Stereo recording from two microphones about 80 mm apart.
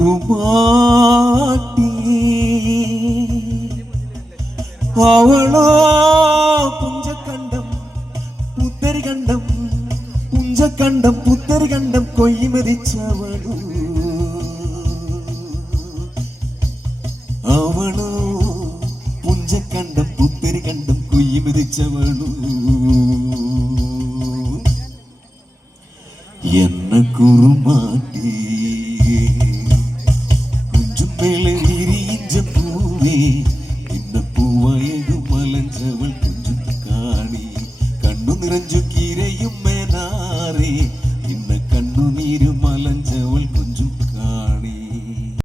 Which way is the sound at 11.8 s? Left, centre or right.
Right.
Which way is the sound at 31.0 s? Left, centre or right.
Right.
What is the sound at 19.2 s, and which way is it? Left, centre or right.
Music, right.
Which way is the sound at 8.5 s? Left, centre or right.
Right.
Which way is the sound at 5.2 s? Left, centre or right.
Right.